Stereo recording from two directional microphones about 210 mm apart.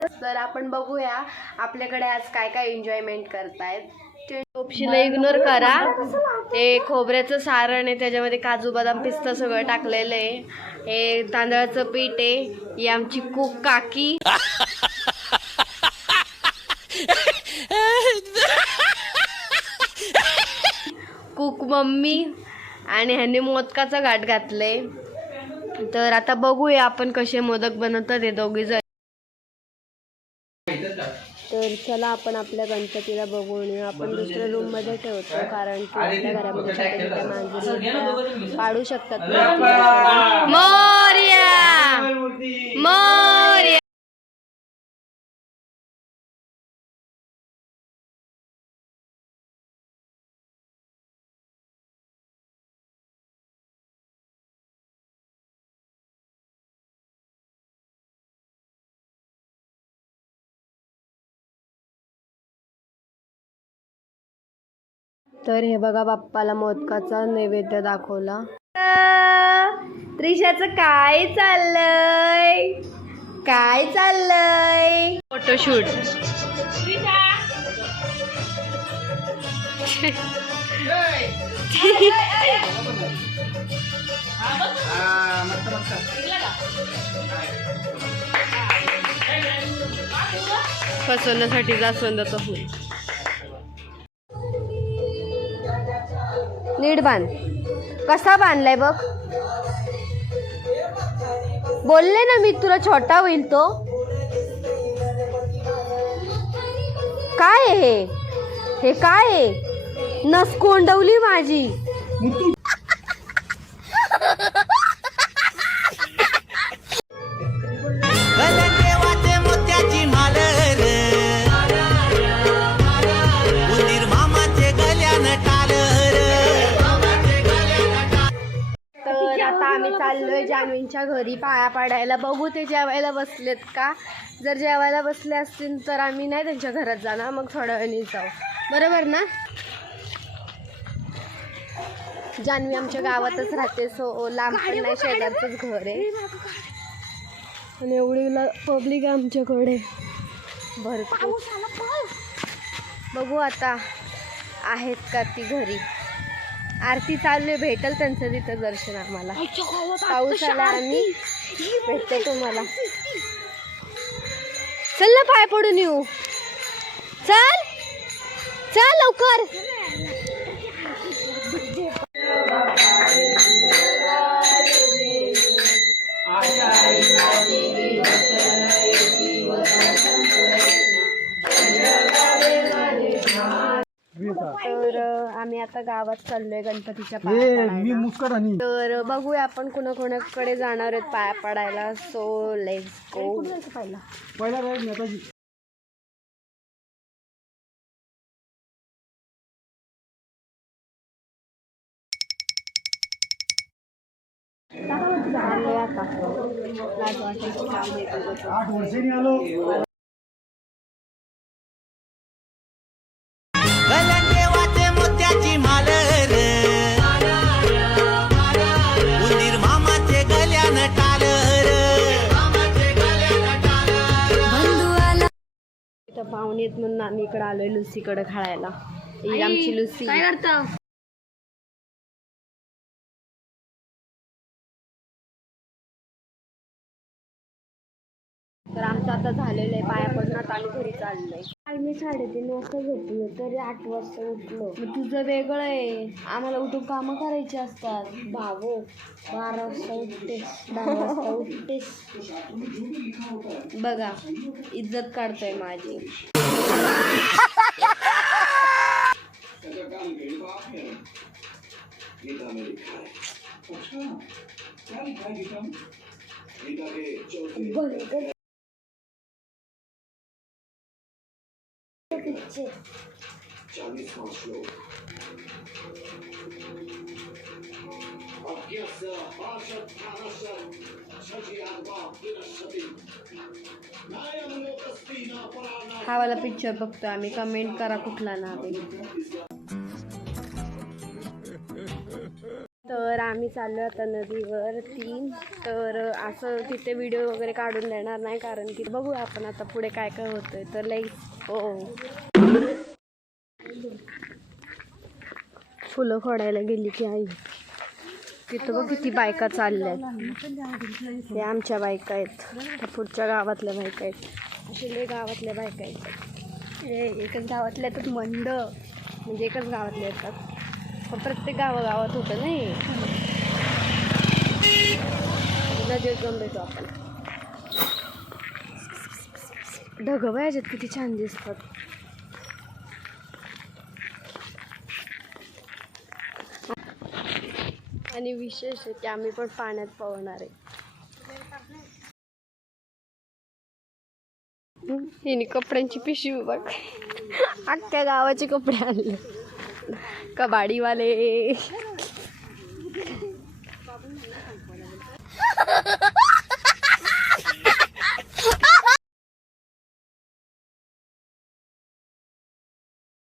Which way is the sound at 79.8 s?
20° right (ahead or behind).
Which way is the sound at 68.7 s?
10° right (ahead or behind).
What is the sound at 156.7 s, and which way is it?
Speech, 10° right (ahead or behind).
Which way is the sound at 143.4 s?
10° right (ahead or behind).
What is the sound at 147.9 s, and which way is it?
Speech, 40° right (ahead or behind).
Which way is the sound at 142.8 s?
Centre (ahead or behind).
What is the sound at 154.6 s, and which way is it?
A woman's voice, 10° right (ahead or behind).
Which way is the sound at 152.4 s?
Centre (ahead or behind).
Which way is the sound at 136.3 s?
10° right (ahead or behind).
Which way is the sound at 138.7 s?
55° right (ahead or behind).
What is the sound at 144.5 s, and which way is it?
Speech, 45° left (ahead or behind).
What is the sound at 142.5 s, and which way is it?
A woman's voice, 15° left (ahead or behind).